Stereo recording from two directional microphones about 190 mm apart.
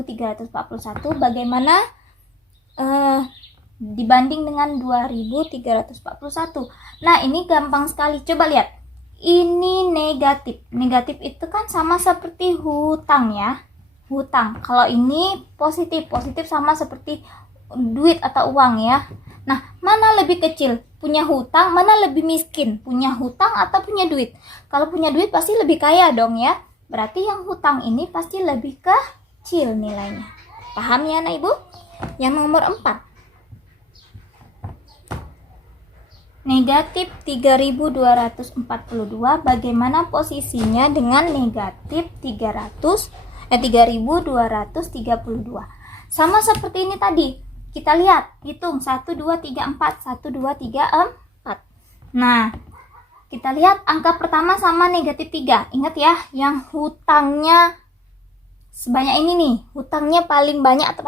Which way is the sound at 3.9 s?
10° left (ahead or behind).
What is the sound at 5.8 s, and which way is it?
Speech, 15° left (ahead or behind).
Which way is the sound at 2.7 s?
35° left (ahead or behind).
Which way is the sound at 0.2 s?
20° left (ahead or behind).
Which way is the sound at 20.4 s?
25° left (ahead or behind).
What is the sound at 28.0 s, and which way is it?
A child's voice, 15° left (ahead or behind).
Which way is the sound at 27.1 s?
25° left (ahead or behind).